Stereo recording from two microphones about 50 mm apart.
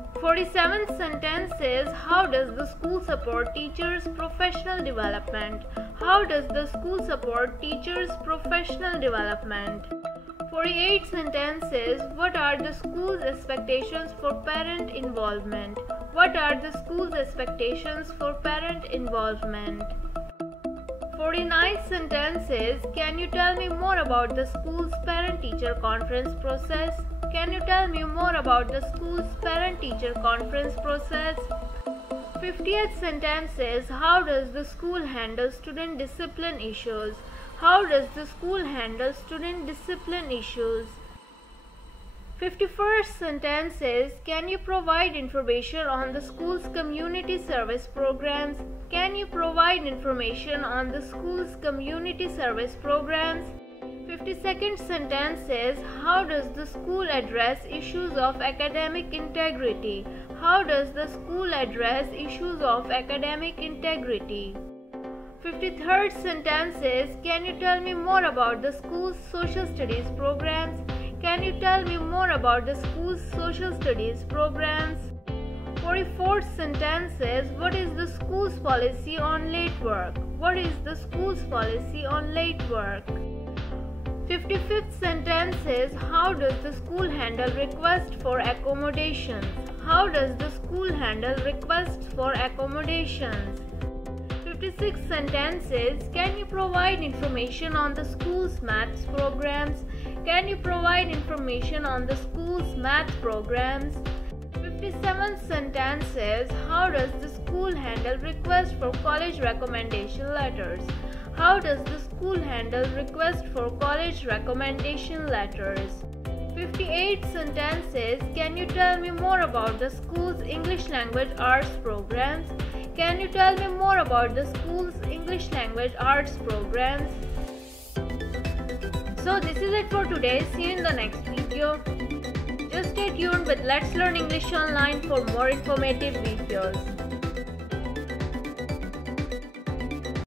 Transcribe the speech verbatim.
forty-seventh sentence is, how does the school support teachers' professional development? How does the school support teachers' professional development? forty-eighth sentence is, what are the school's expectations for parent involvement? What are the school's expectations for parent involvement? forty-ninth sentence is, can you tell me more about the school's parent-teacher conference process? Can you tell me more about the school's parent-teacher conference process? fiftieth sentence is, how does the school handle student discipline issues? How does the school handle student discipline issues? fifty-first sentence is, can you provide information on the school's community service programs? Can you provide information on the school's community service programs? fifty-second sentence is, how does the school address issues of academic integrity? How does the school address issues of academic integrity? fifty-third sentence is, can you tell me more about the school's social studies programs? Can you tell me more about the school's social studies programs? forty-fourth sentence is, what is the school's policy on late work? What is the school's policy on late work? fifty-fifth sentence is, how does the school handle requests for accommodations? How does the school handle requests for accommodations? fifty-sixth sentence is, can you provide information on the school's maths programs? Can you provide information on the school's math programs? fifty-seventh sentence is, how does the school handle requests for college recommendation letters? How does the school handle requests for college recommendation letters? fifty-eighth sentence is, can you tell me more about the school's English language arts programs? Can you tell me more about the school's English language arts programs? So this is it for today. See you in the next video. Just stay tuned with Let's Learn English Online for more informative videos.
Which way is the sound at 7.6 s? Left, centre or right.
Left.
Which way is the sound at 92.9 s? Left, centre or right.
Left.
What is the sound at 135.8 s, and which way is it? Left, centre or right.
Speech, left.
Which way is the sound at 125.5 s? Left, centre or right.
Centre.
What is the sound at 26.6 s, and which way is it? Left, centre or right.
A woman's voice, left.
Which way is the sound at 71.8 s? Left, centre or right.
Centre.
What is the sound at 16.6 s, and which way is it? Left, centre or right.
A woman's voice, left.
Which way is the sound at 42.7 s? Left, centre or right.
Left.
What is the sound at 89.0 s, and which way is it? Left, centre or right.
Speech, left.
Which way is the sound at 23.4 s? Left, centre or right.
Left.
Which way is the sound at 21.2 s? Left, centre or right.
Left.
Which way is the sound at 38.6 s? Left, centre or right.
Left.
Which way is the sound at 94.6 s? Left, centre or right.
Left.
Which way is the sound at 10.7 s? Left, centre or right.
Left.